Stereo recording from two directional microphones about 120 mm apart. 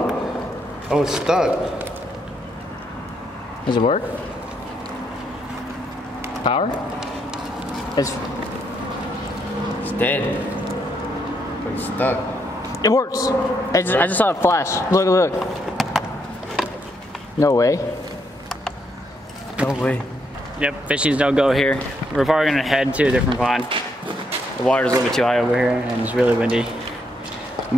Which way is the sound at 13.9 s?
15° left (ahead or behind).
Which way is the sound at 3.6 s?
40° left (ahead or behind).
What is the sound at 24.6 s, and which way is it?
Speech, 5° left (ahead or behind).